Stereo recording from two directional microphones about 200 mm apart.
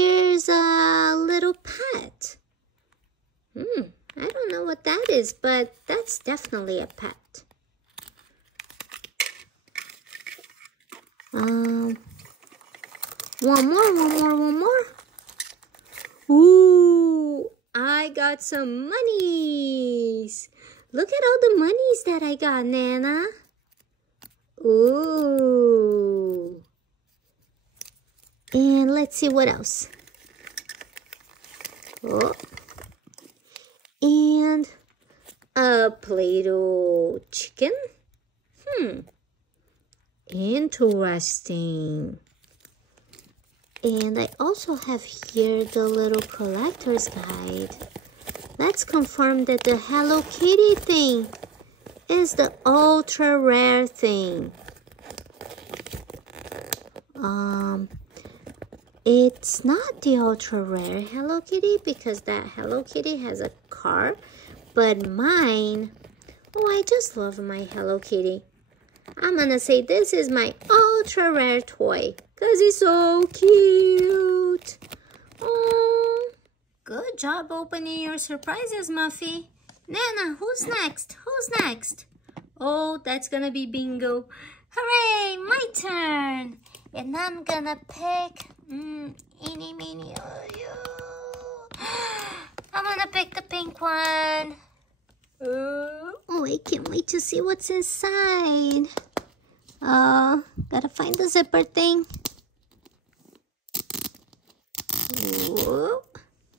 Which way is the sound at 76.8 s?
5° right (ahead or behind).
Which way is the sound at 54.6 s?
5° right (ahead or behind).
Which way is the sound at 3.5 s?
15° right (ahead or behind).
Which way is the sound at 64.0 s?
15° right (ahead or behind).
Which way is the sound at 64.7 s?
20° right (ahead or behind).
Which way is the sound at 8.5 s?
5° right (ahead or behind).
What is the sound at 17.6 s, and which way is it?
A woman's voice, 15° right (ahead or behind).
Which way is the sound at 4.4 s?
15° right (ahead or behind).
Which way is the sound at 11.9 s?
5° right (ahead or behind).